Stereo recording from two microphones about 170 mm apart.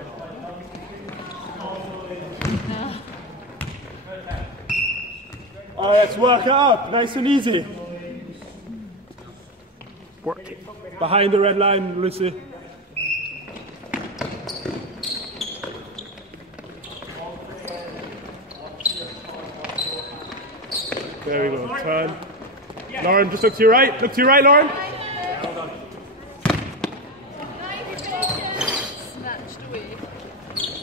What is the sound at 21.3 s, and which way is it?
Speech, 55° right (ahead or behind).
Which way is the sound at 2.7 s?
35° left (ahead or behind).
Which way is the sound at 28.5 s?
5° right (ahead or behind).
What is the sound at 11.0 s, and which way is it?
A man's voice, 35° right (ahead or behind).